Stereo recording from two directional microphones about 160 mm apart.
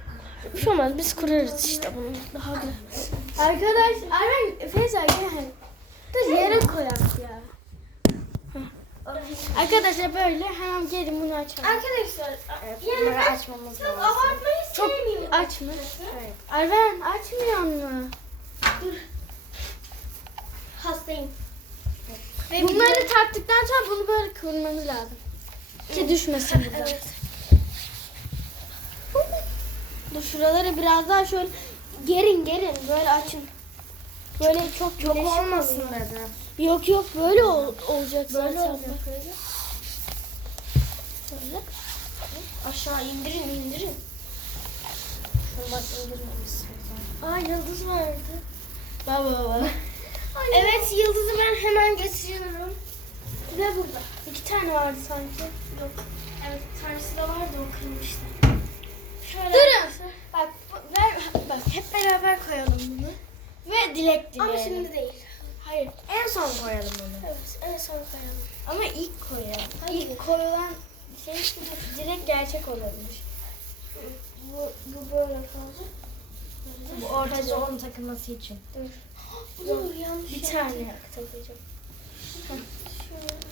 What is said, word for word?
Bir şey olmaz, biz kurarız işte bunu daha da. Arkadaş, Armen, Feyza gel. Dur yere koyak ya. Arkadaşlar böyle hemen gelin bunu açalım. Arkadaşlar evet, bunları açmamız çok lazım. Abartmayı çok sevmiyorum. Açma. Evet. Armen açmıyor mu? Dur. Hastayım. Evet. Bunları taktıktan sonra bunu böyle kıvırmamız lazım. Ki düşmesin burada. Evet. Dur şuraları biraz daha şöyle gerin gerin böyle açın. Böyle çok çok olmasın dedi. Yok yok böyle ol, olacak böyle zaten. Olacak böyle. Şöyle. Aşağı indirin indirin. Şunu bak indirmemişsin. Aa yıldız vardı. Baba baba. Evet yıldızı ben hemen getiriyorum. Bir de burada. İki tane vardı sanki. Yok. Evet bir tanesi de vardı o kırmıştı. Şöyle. Durun. Bak ver bak hep beraber koyalım bunu. Ve dilek dileyelim. Ama şimdi değil. Hayır. En son koyalım onu. Evet, en son koyalım. Ama ilk koyalım. Hayır. İlk koyulan şey dilek gerçek olabilir. Bu, bu böyle kalacak. Bu ortada onun takılması için. Dur. Dur yanlış. Bir tane takacağım.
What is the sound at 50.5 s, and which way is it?
Speech, 45° left (ahead or behind).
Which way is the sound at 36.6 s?
35° left (ahead or behind).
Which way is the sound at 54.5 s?
35° left (ahead or behind).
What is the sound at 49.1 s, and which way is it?
A woman's voice, 35° left (ahead or behind).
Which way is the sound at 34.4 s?
40° left (ahead or behind).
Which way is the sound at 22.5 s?
70° left (ahead or behind).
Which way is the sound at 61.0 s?
50° left (ahead or behind).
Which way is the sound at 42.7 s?
45° left (ahead or behind).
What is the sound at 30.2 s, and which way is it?
A child's voice, 35° left (ahead or behind).